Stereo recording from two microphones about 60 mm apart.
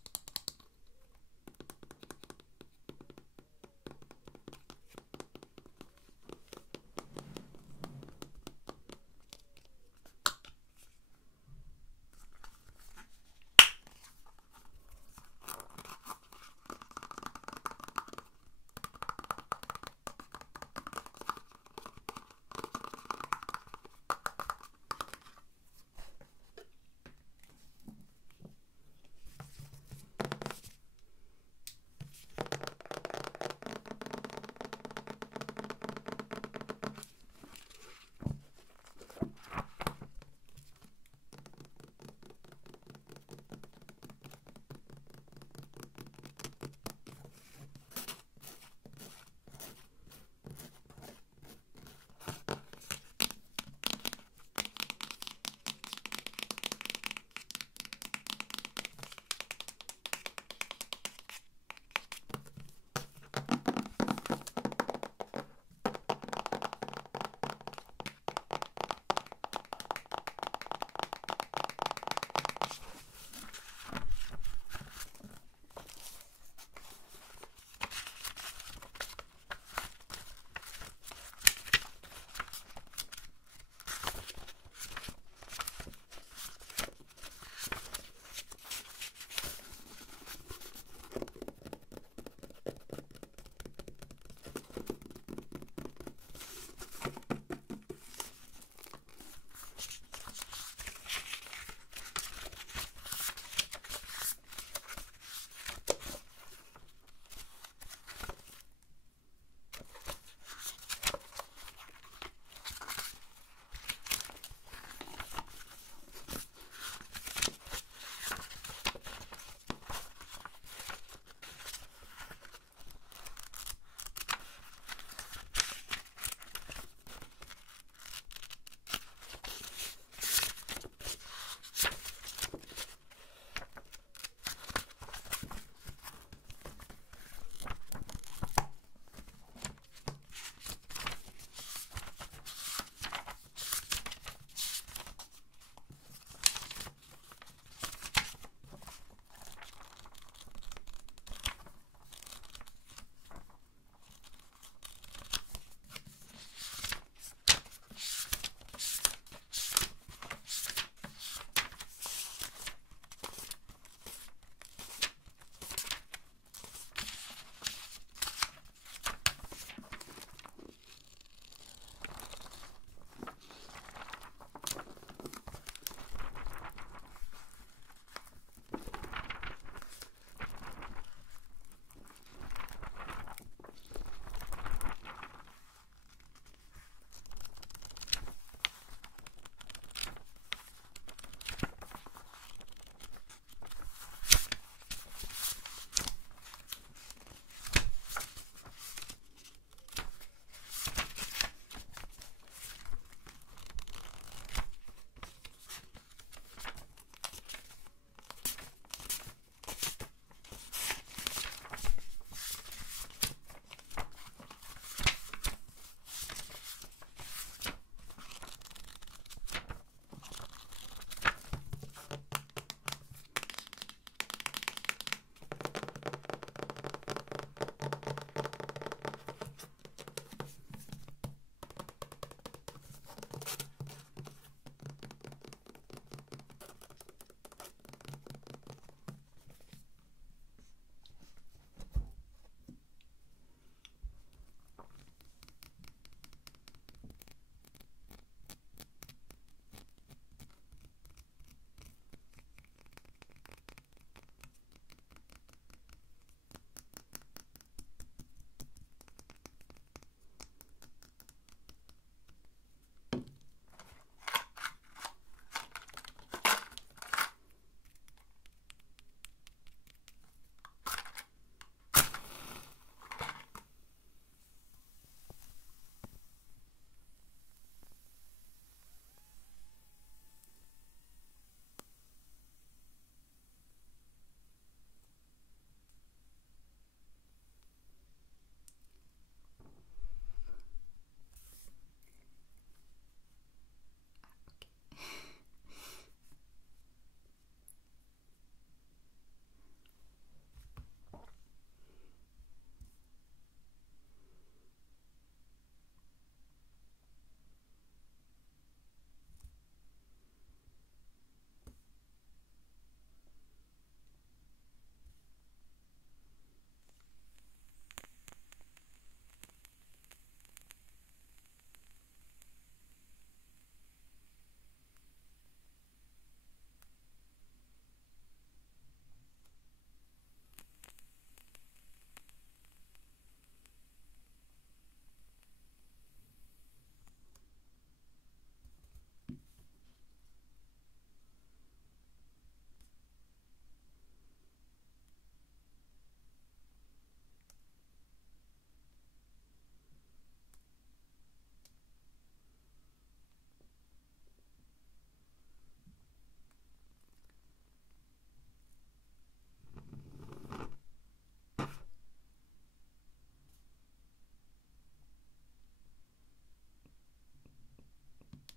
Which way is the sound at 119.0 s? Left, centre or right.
Centre.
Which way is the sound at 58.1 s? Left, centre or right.
Centre.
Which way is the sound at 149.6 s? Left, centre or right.
Centre.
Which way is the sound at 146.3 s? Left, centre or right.
Centre.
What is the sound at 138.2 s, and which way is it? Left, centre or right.
Chopping, centre.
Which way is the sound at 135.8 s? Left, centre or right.
Left.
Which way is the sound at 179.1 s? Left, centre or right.
Centre.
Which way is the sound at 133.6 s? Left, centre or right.
Left.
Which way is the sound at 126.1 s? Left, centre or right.
Left.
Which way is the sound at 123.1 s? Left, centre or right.
Left.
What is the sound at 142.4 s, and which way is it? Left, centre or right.
Shuffling cards, centre.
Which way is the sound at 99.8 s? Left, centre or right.
Centre.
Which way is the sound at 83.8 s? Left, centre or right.
Centre.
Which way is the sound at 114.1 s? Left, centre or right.
Left.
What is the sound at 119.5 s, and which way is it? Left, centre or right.
Horse, centre.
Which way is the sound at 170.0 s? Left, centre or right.
Centre.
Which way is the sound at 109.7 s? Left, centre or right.
Centre.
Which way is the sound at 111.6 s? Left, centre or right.
Centre.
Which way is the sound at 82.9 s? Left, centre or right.
Left.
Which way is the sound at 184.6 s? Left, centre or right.
Centre.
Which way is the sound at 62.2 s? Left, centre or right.
Centre.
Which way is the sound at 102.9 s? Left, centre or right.
Centre.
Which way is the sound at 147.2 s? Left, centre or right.
Centre.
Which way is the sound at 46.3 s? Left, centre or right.
Centre.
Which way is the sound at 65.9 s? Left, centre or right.
Centre.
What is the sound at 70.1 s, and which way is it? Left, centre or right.
Clapping, left.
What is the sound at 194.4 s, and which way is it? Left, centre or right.
Shuffling cards, left.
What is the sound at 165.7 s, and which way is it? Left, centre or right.
Typewriter, centre.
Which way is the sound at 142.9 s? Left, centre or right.
Centre.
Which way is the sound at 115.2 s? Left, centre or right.
Centre.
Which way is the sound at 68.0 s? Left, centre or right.
Centre.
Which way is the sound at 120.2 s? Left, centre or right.
Left.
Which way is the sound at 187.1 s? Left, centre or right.
Left.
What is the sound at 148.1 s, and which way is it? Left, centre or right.
Shuffling cards, centre.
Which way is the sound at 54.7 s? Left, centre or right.
Centre.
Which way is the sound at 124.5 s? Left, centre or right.
Centre.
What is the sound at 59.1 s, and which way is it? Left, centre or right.
Tap, centre.